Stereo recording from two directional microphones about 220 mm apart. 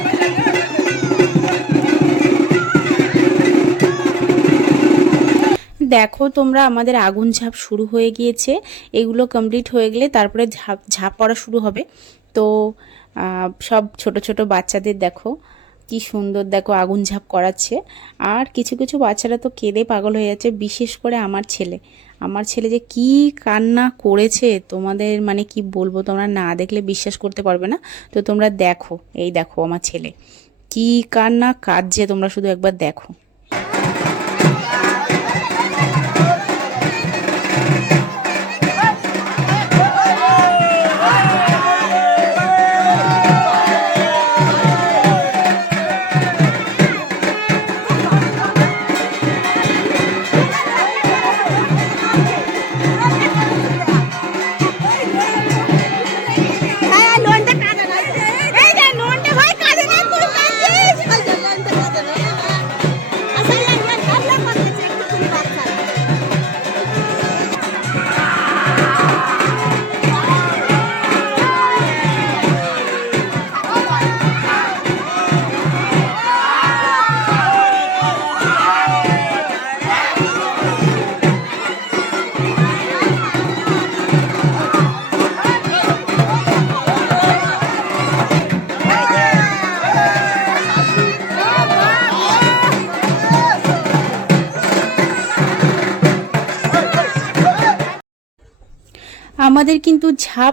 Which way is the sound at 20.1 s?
30° right (ahead or behind).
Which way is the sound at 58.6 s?
10° left (ahead or behind).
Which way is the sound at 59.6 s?
Centre (ahead or behind).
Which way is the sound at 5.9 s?
35° right (ahead or behind).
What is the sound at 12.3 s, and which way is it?
A woman's voice, 25° right (ahead or behind).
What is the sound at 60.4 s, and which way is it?
Music, 15° right (ahead or behind).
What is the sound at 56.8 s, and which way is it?
Music, 15° left (ahead or behind).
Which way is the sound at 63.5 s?
50° right (ahead or behind).